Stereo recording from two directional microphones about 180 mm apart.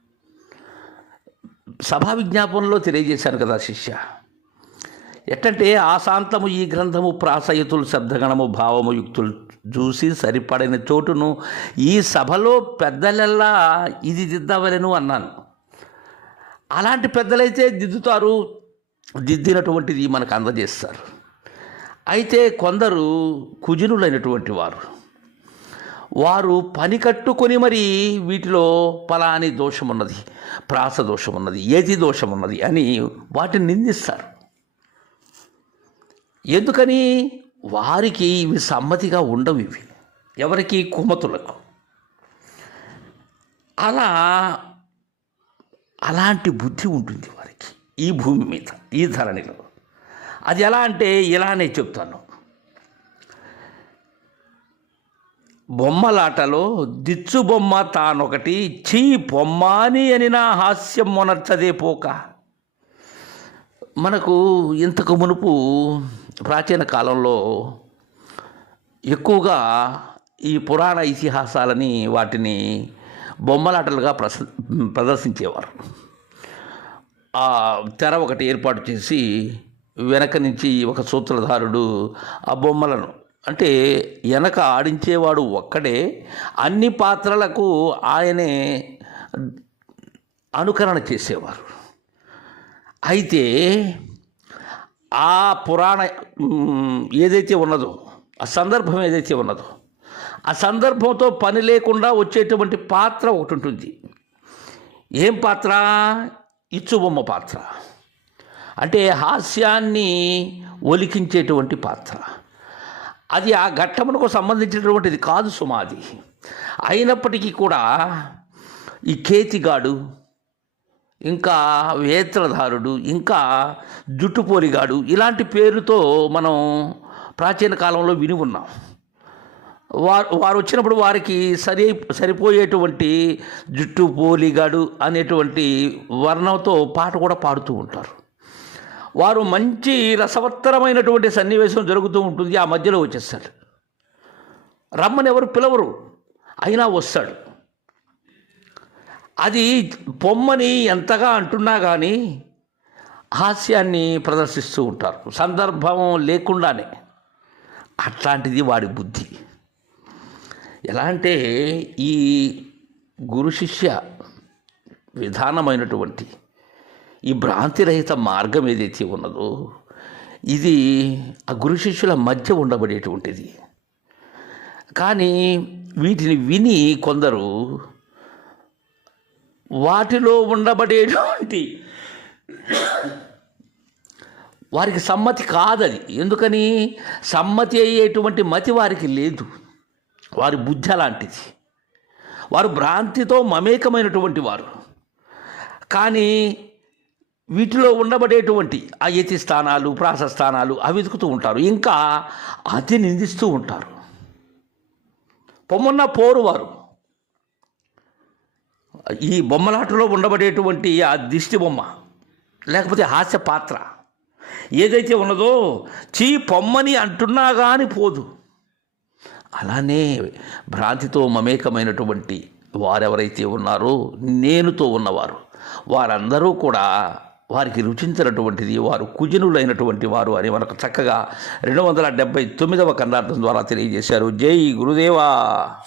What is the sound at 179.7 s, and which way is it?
Speech, 45° right (ahead or behind).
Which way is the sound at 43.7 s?
50° right (ahead or behind).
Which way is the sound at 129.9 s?
50° right (ahead or behind).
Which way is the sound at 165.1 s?
30° right (ahead or behind).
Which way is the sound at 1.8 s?
40° right (ahead or behind).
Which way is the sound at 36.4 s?
45° right (ahead or behind).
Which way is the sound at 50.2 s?
50° right (ahead or behind).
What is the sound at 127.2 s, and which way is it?
A man's voice, 50° right (ahead or behind).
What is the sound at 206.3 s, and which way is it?
Speech, 30° right (ahead or behind).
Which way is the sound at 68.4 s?
45° right (ahead or behind).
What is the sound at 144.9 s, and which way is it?
A man's voice, 40° right (ahead or behind).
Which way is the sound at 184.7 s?
25° right (ahead or behind).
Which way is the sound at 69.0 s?
50° right (ahead or behind).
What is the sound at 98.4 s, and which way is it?
A man's voice, 30° right (ahead or behind).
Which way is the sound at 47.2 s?
50° right (ahead or behind).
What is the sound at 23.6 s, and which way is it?
A man's voice, 45° right (ahead or behind).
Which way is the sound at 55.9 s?
40° right (ahead or behind).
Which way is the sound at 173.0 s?
40° right (ahead or behind).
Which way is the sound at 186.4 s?
45° right (ahead or behind).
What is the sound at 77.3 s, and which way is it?
Speech, 45° right (ahead or behind).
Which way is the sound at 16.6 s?
45° right (ahead or behind).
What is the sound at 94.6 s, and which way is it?
A man's voice, 40° right (ahead or behind).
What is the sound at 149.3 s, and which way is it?
A man's voice, 45° right (ahead or behind).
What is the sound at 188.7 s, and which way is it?
Speech, 30° right (ahead or behind).